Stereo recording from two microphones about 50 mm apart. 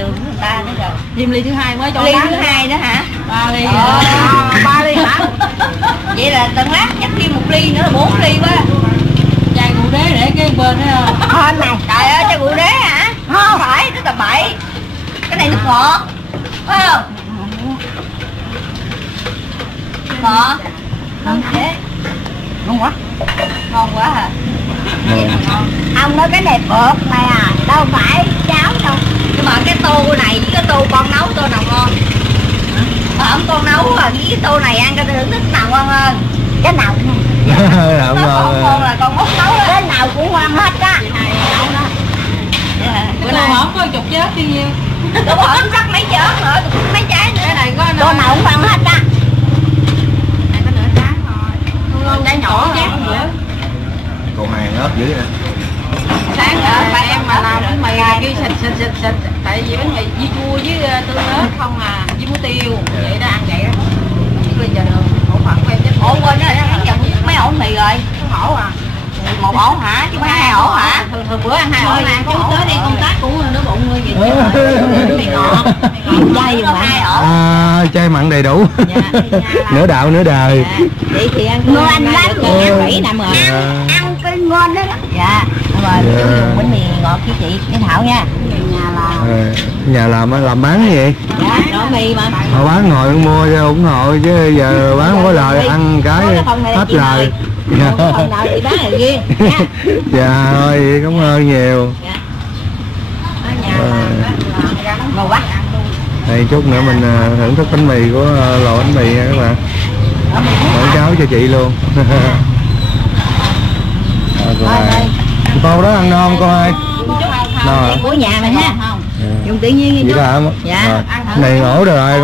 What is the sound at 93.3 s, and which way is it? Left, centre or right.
Speech, right.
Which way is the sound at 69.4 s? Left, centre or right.
Centre.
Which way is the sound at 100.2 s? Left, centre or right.
Right.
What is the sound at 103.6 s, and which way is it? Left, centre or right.
Vehicle, right.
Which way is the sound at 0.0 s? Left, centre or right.
Right.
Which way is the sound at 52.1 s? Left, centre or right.
Right.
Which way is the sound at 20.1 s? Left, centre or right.
Right.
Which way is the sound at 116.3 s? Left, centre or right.
Right.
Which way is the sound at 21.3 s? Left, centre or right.
Right.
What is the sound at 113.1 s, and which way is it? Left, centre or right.
Vehicle, right.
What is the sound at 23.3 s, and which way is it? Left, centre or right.
Clink, right.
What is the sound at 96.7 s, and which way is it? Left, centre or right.
Speech, right.